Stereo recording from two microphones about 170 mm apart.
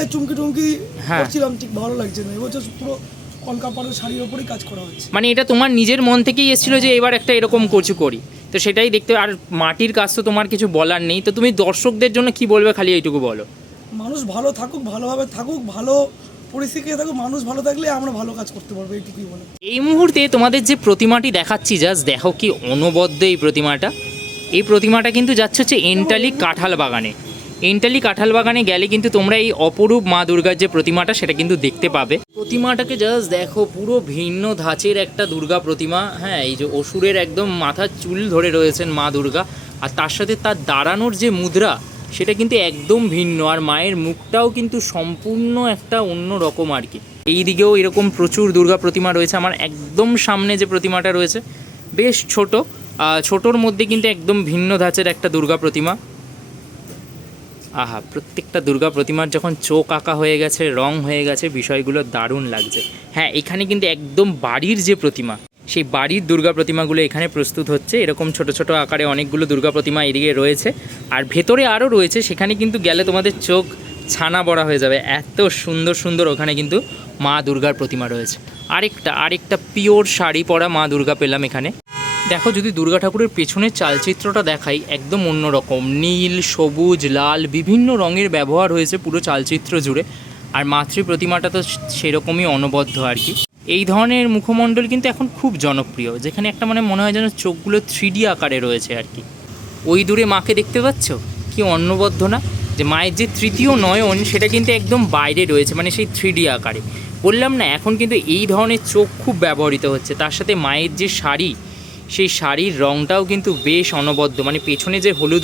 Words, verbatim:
চুমকি টুমকি করছিলাম, ঠিক ভালো লাগছে না। এবছর পুরো কলকাপাড়ের শাড়ির ওপরেই কাজ করা হচ্ছে। মানে এটা তোমার নিজের মন থেকেই এসেছিল যে এবার একটা এরকম কিছু করি, তো সেটাই দেখতে। আর মাটির কাজ তো তোমার কিছু বলার নেই, তো তুমি দর্শকদের জন্য কি বলবে খালি এইটুকু বলো। মানুষ ভালো থাকুক, ভালোভাবে থাকুক, ভালো পরিস্থিতি থাকুক, মানুষ ভালো থাকলে আমরা ভালো কাজ করতে পারবো, এইটুকুই বলো। এই মুহূর্তে তোমাদের যে প্রতিমাটি দেখাচ্ছি, জাস্ট দেখো কি অনবদ্য এই প্রতিমাটা। এই প্রতিমাটা কিন্তু যাচ্ছে হচ্ছে এন্টালি কাঁঠাল বাগানে। এন্টালি কাঁঠাল বাগানে গেলে কিন্তু তোমরা এই অপরূপ মা দুর্গার যে প্রতিমাটা সেটা কিন্তু দেখতে পাবে। প্রতিমাটাকে জাস্ট দেখো, পুরো ভিন্ন ধাঁচের একটা দুর্গা প্রতিমা। হ্যাঁ, এই যে অসুরের একদম মাথার চুল ধরে রয়েছেন মা দুর্গা, আর তার সাথে তার দাঁড়ানোর যে মুদ্রা সেটা কিন্তু একদম ভিন্ন, আর মায়ের মুখটাও কিন্তু সম্পূর্ণ একটা অন্য রকম আর কি। এই দিকেও এরকম প্রচুর দুর্গা প্রতিমা রয়েছে। আমার একদম সামনে যে প্রতিমাটা রয়েছে বেশ ছোট, ছোটোর মধ্যে কিন্তু একদম ভিন্ন ধাঁচের একটা দুর্গা প্রতিমা। আহা, প্রত্যেকটা দুর্গা প্রতিমার যখন চোখ আঁকা হয়ে গেছে, রং হয়ে গেছে, বিষয়গুলো দারুণ লাগছে। হ্যাঁ, এখানে কিন্তু একদম বাড়ির যে প্রতিমা, সেই বাড়ির দুর্গা প্রতিমাগুলো এখানে প্রস্তুত হচ্ছে। এরকম ছোট ছোট আকারে অনেকগুলো দুর্গা প্রতিমা এদিকে রয়েছে, আর ভেতরে আরও রয়েছে। সেখানে কিন্তু গেলে তোমাদের চোখ ছানা বড়া হয়ে যাবে, এত সুন্দর সুন্দর ওখানে কিন্তু মা দুর্গার প্রতিমা রয়েছে। আরেকটা আরেকটা পিওর শাড়ি পরা মা দুর্গা পেলাম এখানে। দেখো, যদি দুর্গা ঠাকুরের পেছনের চালচিত্রটা দেখাই, একদম অন্যরকম, নীল, সবুজ, লাল বিভিন্ন রঙের ব্যবহার হয়েছে পুরো চালচিত্র জুড়ে। আর মাতৃ প্রতিমাটা তো সেরকমই অনবদ্য আর কি। এই ধরনের মুখমণ্ডল কিন্তু এখন খুব জনপ্রিয়, যেখানে একটা মানে মনে হয় যেন চোখগুলো থ্রি ডি আকারে রয়েছে আর কি। ওই দূরে মাকে দেখতে পাচ্ছ, কি অনবদ্য না? যে মায়ের যে তৃতীয় নয়ন সেটা কিন্তু একদম বাইরে রয়েছে, মানে সেই থ্রি ডি আকারে। বললাম না, এখন কিন্তু এই ধরনের চোখ খুব ব্যবহৃত হচ্ছে। তার সাথে মায়ের যে শাড়ি, সেই শাড়ির রঙটাও কিন্তু বেশ অনবদ্য, মানে পেছনে যে হলুদ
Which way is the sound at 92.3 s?
Centre (ahead or behind).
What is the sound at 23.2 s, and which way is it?
Speech, centre (ahead or behind).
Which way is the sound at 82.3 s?
10° left (ahead or behind).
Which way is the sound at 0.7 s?
Centre (ahead or behind).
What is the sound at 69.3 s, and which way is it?
Speech, centre (ahead or behind).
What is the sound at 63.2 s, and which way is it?
Speech, centre (ahead or behind).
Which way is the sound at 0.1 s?
25° left (ahead or behind).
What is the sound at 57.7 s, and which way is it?
Speech, 5° right (ahead or behind).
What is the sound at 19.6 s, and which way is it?
Speech, centre (ahead or behind).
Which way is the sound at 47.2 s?
10° left (ahead or behind).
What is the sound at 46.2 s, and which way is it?
Speech, 10° right (ahead or behind).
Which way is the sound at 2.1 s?
25° left (ahead or behind).